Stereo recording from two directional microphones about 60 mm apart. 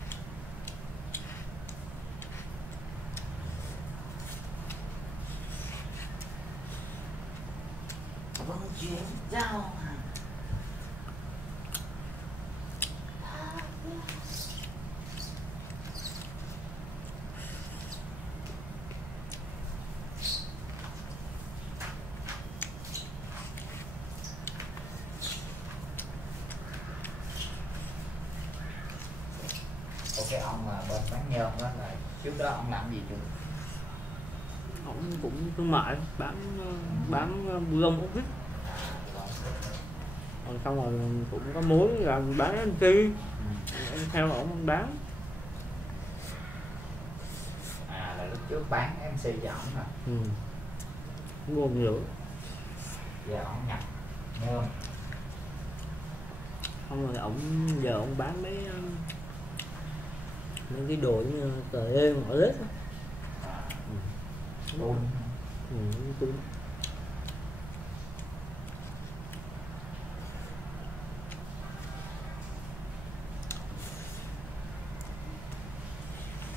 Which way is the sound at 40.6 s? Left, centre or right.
Left.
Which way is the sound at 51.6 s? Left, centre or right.
Left.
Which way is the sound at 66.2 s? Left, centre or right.
Left.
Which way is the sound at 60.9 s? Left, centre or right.
Left.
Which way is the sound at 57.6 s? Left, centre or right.
Left.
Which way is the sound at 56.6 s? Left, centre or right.
Left.